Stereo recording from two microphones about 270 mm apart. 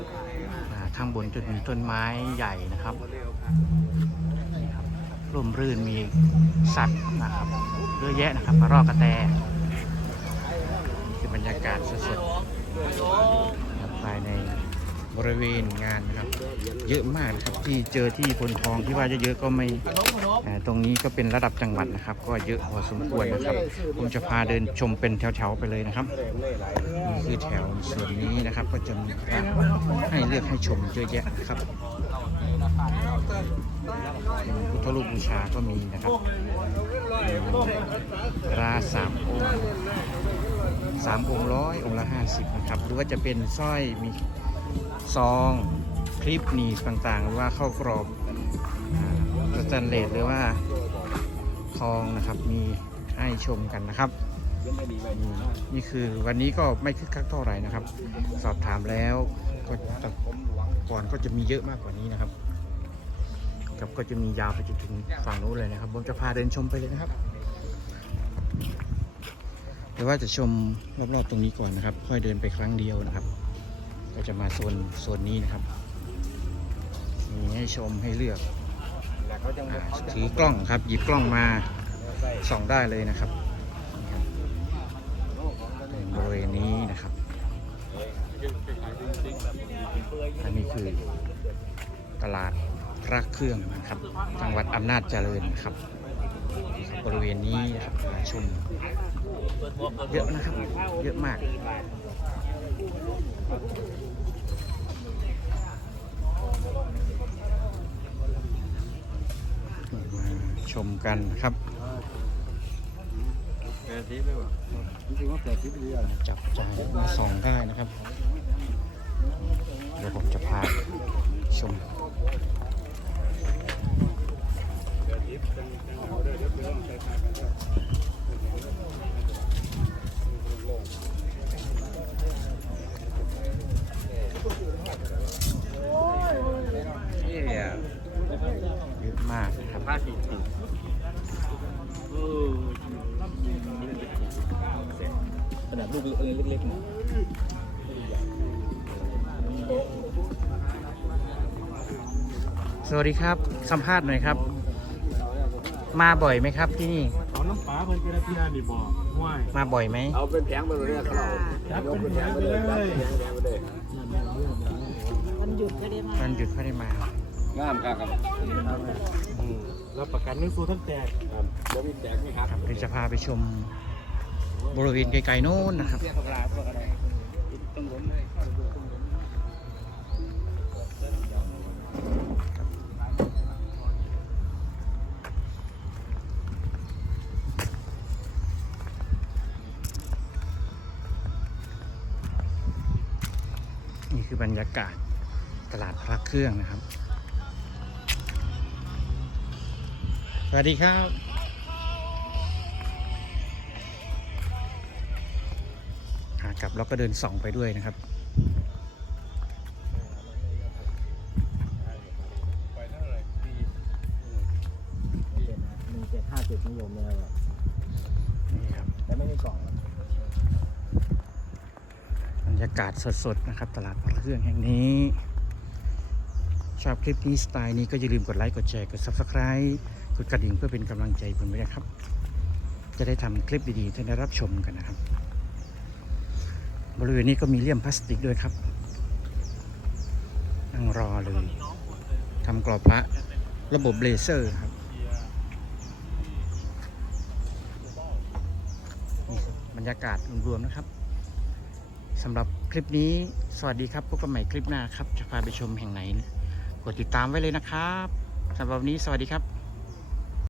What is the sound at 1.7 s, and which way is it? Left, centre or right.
Speech, centre.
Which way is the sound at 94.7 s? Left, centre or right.
Centre.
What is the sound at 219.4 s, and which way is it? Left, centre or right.
Speech, left.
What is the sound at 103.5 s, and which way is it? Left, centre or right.
Speech, left.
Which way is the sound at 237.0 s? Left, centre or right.
Centre.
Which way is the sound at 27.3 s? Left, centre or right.
Centre.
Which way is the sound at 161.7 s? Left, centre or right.
Left.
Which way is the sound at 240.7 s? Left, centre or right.
Centre.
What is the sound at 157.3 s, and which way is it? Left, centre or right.
Music, left.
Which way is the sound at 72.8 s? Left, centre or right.
Centre.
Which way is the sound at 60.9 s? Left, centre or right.
Centre.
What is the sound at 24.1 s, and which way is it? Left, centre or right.
Speech, centre.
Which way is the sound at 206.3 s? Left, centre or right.
Centre.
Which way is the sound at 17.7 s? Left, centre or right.
Centre.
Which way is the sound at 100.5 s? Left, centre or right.
Left.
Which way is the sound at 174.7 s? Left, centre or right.
Centre.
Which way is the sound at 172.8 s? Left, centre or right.
Centre.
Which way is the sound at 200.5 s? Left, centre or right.
Left.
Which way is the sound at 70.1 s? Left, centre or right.
Centre.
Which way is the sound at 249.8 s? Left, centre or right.
Centre.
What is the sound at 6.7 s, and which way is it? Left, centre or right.
Speech, centre.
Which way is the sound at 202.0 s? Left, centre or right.
Left.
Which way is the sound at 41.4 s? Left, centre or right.
Centre.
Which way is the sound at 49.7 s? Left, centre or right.
Centre.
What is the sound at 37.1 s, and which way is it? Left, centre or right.
Speech, left.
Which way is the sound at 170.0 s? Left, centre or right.
Centre.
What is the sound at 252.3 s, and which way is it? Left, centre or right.
A man's voice, centre.